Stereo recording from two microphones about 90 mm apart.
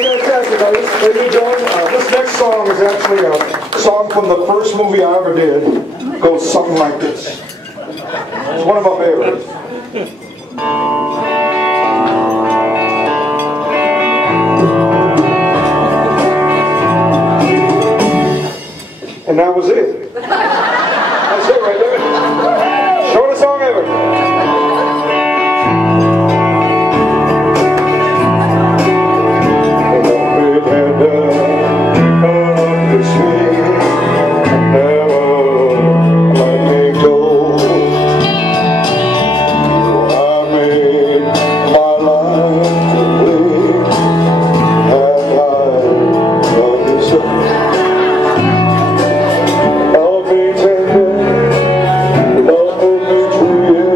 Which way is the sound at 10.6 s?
15° right (ahead or behind).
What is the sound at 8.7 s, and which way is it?
A man's voice, 20° right (ahead or behind).